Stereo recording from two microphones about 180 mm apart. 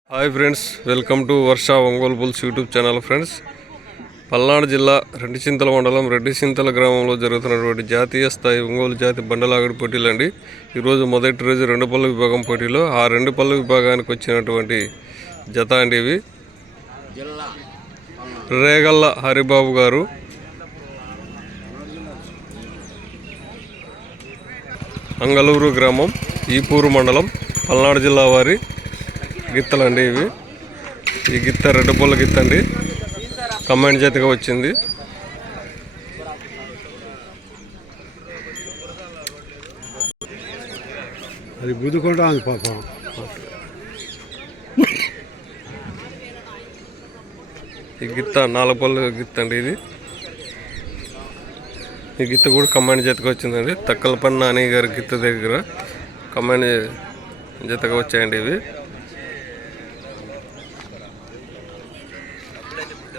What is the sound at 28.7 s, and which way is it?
Vehicle, 70° left (ahead or behind).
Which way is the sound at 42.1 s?
85° left.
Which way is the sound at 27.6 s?
5° left (ahead or behind).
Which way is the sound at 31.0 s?
80° left.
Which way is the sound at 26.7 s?
5° left (ahead or behind).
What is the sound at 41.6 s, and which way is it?
Speech, 85° left.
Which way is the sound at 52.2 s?
10° left (ahead or behind).